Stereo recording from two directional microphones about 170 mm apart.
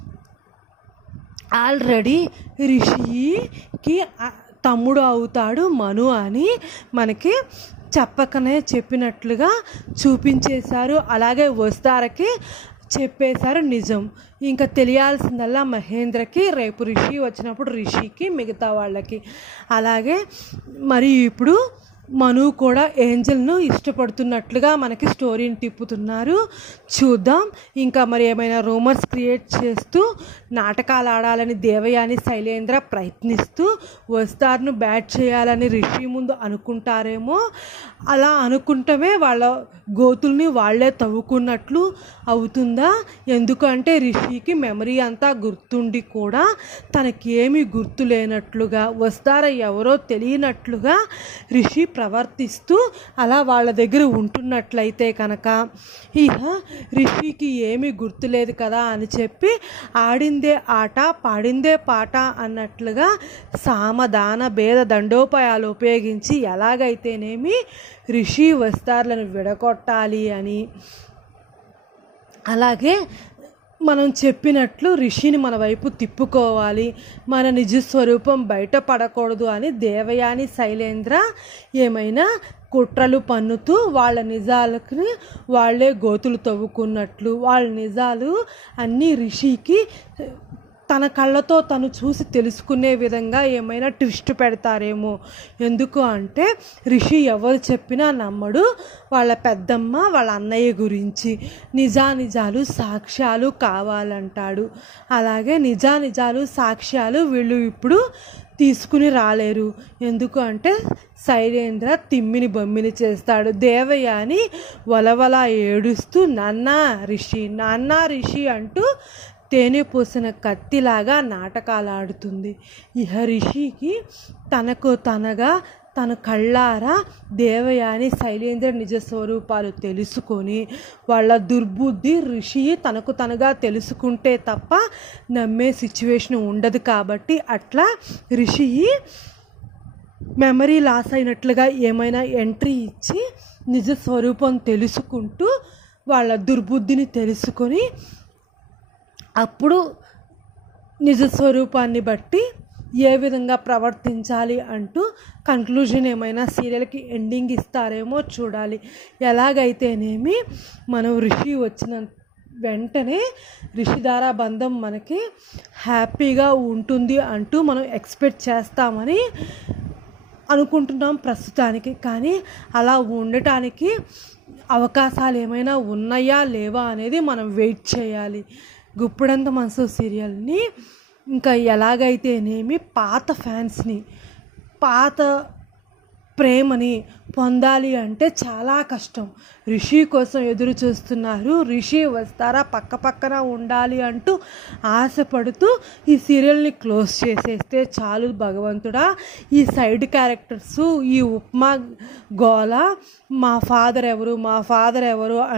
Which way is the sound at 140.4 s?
45° right (ahead or behind).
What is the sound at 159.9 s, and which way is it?
Speech, 30° right (ahead or behind).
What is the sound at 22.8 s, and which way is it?
A woman's voice, 35° right (ahead or behind).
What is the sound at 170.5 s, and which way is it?
Speech, 40° right (ahead or behind).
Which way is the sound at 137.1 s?
40° right (ahead or behind).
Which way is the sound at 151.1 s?
40° right (ahead or behind).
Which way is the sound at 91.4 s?
35° right (ahead or behind).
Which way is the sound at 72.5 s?
40° right (ahead or behind).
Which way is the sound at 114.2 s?
35° right (ahead or behind).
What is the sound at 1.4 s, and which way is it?
A woman's voice, 45° right (ahead or behind).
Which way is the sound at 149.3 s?
45° right (ahead or behind).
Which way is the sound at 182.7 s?
35° right (ahead or behind).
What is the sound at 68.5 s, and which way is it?
Speech, 40° right (ahead or behind).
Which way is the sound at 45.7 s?
50° right (ahead or behind).